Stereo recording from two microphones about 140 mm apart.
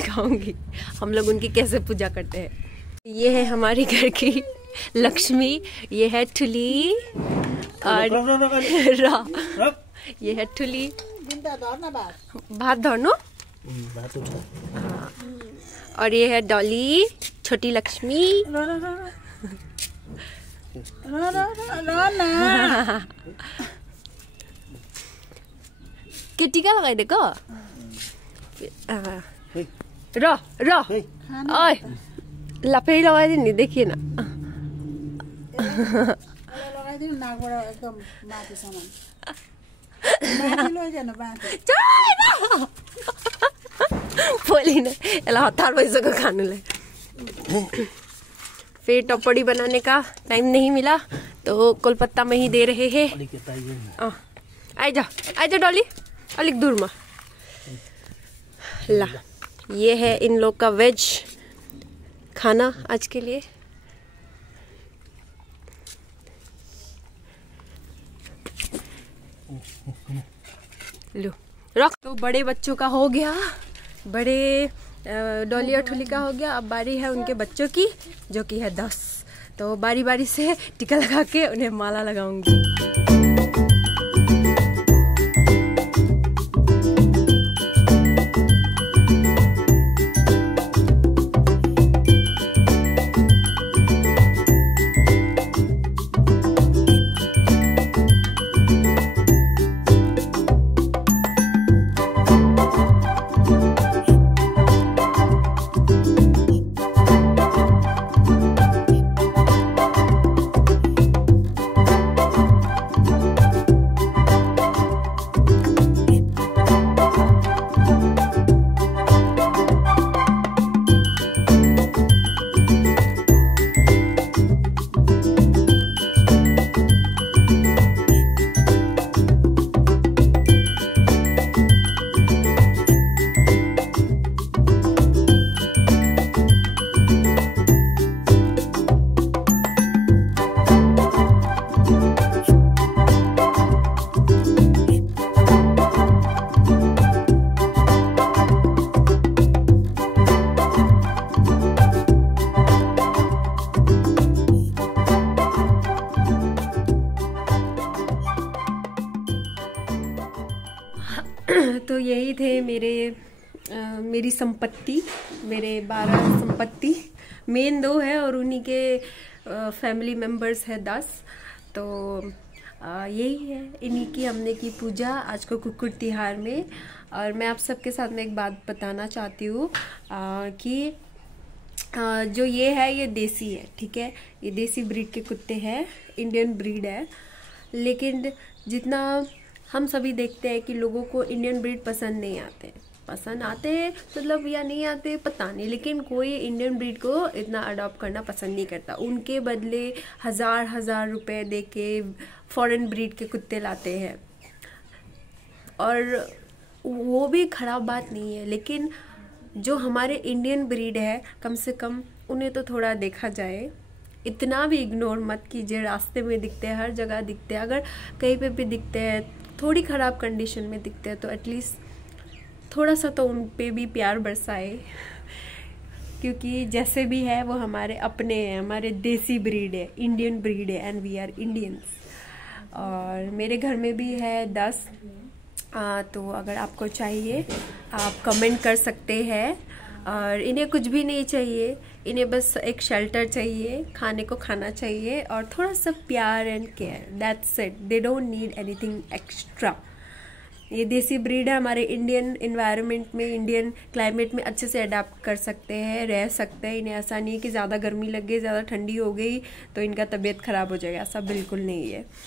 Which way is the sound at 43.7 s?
10° right (ahead or behind).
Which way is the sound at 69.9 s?
25° left (ahead or behind).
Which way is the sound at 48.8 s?
10° left (ahead or behind).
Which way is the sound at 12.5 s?
5° left (ahead or behind).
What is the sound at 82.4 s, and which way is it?
Music, 5° right (ahead or behind).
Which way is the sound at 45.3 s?
15° left (ahead or behind).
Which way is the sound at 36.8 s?
35° left (ahead or behind).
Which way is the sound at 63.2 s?
5° right (ahead or behind).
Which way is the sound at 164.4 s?
10° left (ahead or behind).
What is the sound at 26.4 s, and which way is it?
Speech, 25° right (ahead or behind).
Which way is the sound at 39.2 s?
5° right (ahead or behind).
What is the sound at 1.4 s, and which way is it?
Speech, 15° left (ahead or behind).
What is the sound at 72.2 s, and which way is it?
Speech, 10° left (ahead or behind).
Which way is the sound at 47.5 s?
35° left (ahead or behind).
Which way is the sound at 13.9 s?
55° left (ahead or behind).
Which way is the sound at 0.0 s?
Centre (ahead or behind).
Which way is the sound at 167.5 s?
5° left (ahead or behind).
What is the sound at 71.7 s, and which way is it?
Speech, 5° right (ahead or behind).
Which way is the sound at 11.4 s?
25° left (ahead or behind).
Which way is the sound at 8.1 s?
65° left (ahead or behind).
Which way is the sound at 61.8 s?
Centre (ahead or behind).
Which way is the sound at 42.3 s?
55° left (ahead or behind).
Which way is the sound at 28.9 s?
20° right (ahead or behind).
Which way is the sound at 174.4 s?
20° left (ahead or behind).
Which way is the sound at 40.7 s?
15° left (ahead or behind).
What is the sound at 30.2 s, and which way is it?
Speech, 10° left (ahead or behind).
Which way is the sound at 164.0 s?
25° left (ahead or behind).